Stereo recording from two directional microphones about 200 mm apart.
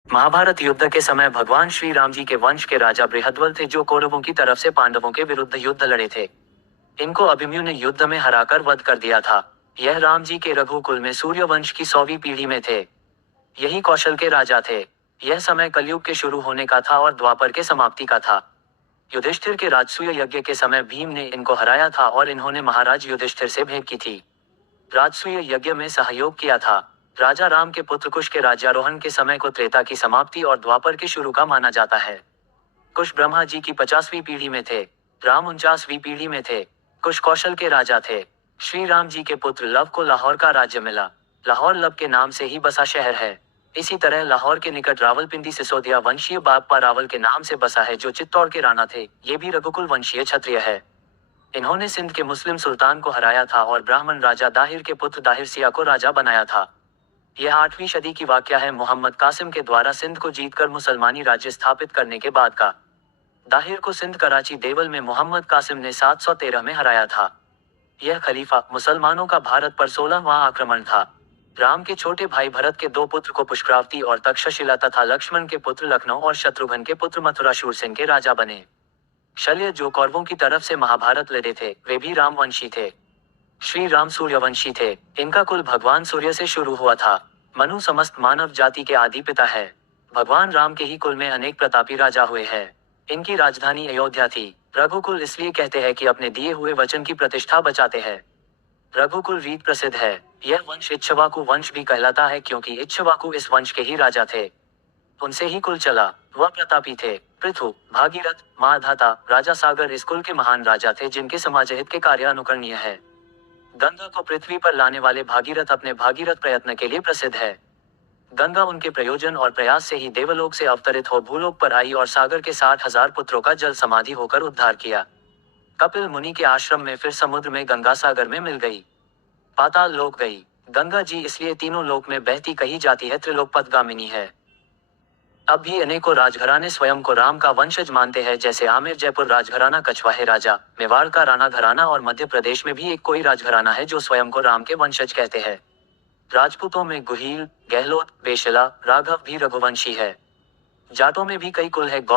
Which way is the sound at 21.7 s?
50° left (ahead or behind).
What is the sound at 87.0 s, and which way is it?
A man's voice, 50° left (ahead or behind).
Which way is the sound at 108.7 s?
50° left (ahead or behind).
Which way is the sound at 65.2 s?
50° left (ahead or behind).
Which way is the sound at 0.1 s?
50° left (ahead or behind).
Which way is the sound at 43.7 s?
50° left (ahead or behind).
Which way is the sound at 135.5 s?
50° left (ahead or behind).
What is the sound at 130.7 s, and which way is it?
A man's voice, 50° left (ahead or behind).